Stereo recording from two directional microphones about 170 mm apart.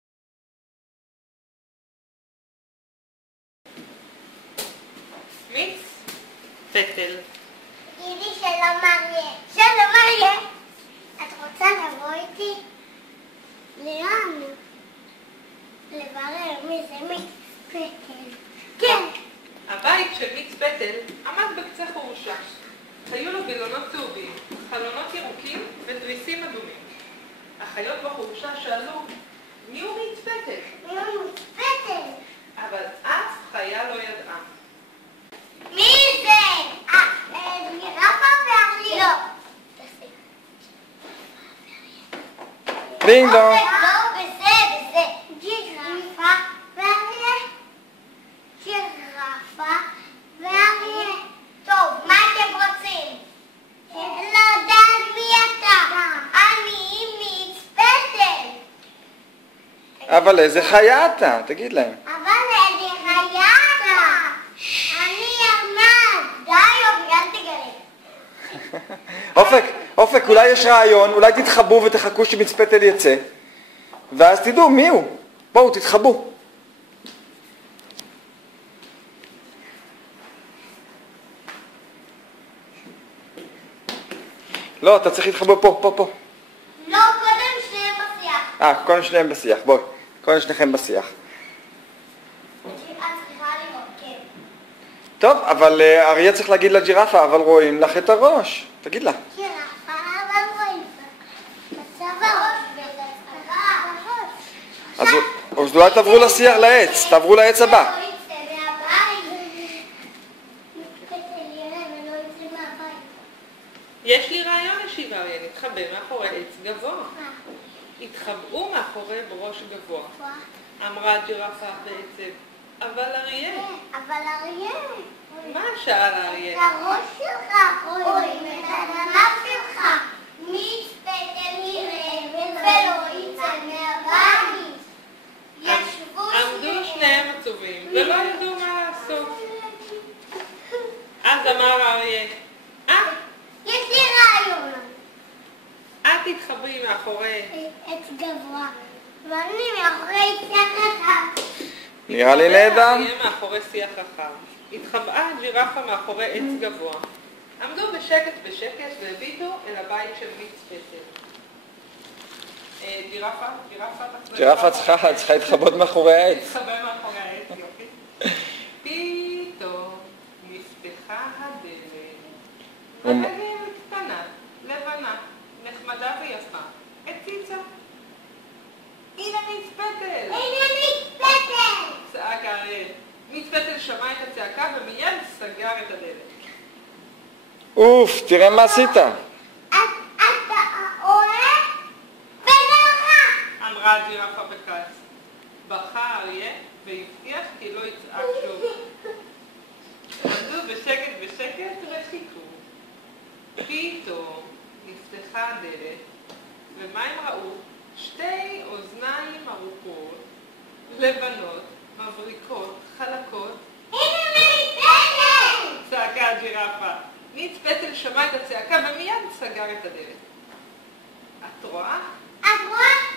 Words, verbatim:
Mix. תתל. תגידי שלום אריה. שלום אריה. את רוצה לבוא איתי? לאן? לברר מי זה מיקס פטל. כן. הבית של מיקס פטל עמד בקצה חורשה. היו לו וילונות צהובים, חלונות ירוקים ותריסים אדומים. החיות בחורשה שאלו, מי הוא מיקס פטל? מי הוא מיקס פטל? אבל אף חיה לא ידעה. מי זה? אה, מירפה וארלי? לא. בינג דונג. לא, בזה, בזה. ג'ירפה ואריה. ג'ירפה ואריה. טוב, מה אתם רוצים? לא יודעת מי אתה. אני מיקס פטל. אבל איזה חיה אתה? תגיד להם. אבל איזה חיה אתה? אני ארנב. די, אופק, אל תגלה. אופק, אופק, אולי יש רעיון, אולי תתחבו ותחכו שמיקס פטל יצא, ואז תדעו מי הוא. בואו, תתחבו. לא, אתה צריך להתחבא פה, פה, פה. לא, קודם שניהם בשיח. אה, קודם שניהם בשיח, בואי. קודם שניכם בשיח. טוב, אבל אריה צריך להגיד לג'ירפה, אבל רואים לך את הראש. תגיד לה. ג'ירפה, אבל רואים לך את הראש. אז אולי תעברו לשיח לעץ, תעברו לעץ הבא. יש לי רעיון ישיבה, אריה, נתחבא מאחורי עץ גבוה. התחבאו מאחורי בראש גבוה. אמרה ג'ירפה בעצב. אבל אריה. אבל אריה. מה שאל אריה? את הראש שלך, רואים את הזנב שלך. מיקס פטל יראה ולא יצא מהבית. ישבו עמדו שניהם עצובים ולא ידעו מה לעשות. אז אמר אריה, אה? יש לי רעיון. את תתחברי מאחורי עץ גבוה ואני מאחורי שיח רחב. נראה לי נהדר. אריה מאחורי שיח רחב. התחבאה ג'ירפה מאחורי עץ גבוה. עמדו בשקט בשקט והביטו אל הבית של מיקס פטל. ג'ירפה, ג'ירפה, ג'ירפה צריכה, צריכה להתחבא מאחורי העץ. להתחבא מאחורי העץ, יופי. פתאום נפתחה הדלת. הדלת קטנה, לבנה, נחמדה ויפה. הציצה. הנה מיקס פטל! הנה מיקס פטל! צעק אריה. מיקס פטל שמע את הצעקה ומיד סגר את הדלת. אוף, תראה מה עשית. אתה אוהב ונרחה! אמרה ג'ירפה בכעס. בכה אריה והבטיח כי לא יצעק שוב. עמדו בשקט בשקט וחיכו. פתאום נפתחה הדלת, ומה הם ראו? שתי אוזניים ארוכות, לבנות, מבריקות, חלקות. הנה מיקס פטל! צעקה ג'ירפה. מיקס פטל שמע את הצעקה ומיד סגר את הדלת. את רואה? את רואה?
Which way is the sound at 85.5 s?
15° right (ahead or behind).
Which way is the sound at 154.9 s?
50° left (ahead or behind).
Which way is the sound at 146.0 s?
55° left (ahead or behind).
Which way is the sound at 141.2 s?
40° left (ahead or behind).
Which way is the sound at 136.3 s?
40° left (ahead or behind).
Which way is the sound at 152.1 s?
Centre (ahead or behind).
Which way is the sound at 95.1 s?
Centre (ahead or behind).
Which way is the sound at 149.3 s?
5° left (ahead or behind).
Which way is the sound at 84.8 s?
Centre (ahead or behind).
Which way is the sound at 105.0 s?
Centre (ahead or behind).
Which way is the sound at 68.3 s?
15° left (ahead or behind).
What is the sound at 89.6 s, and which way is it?
Speech, 20° left (ahead or behind).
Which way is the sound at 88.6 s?
5° right (ahead or behind).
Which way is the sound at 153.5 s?
40° left (ahead or behind).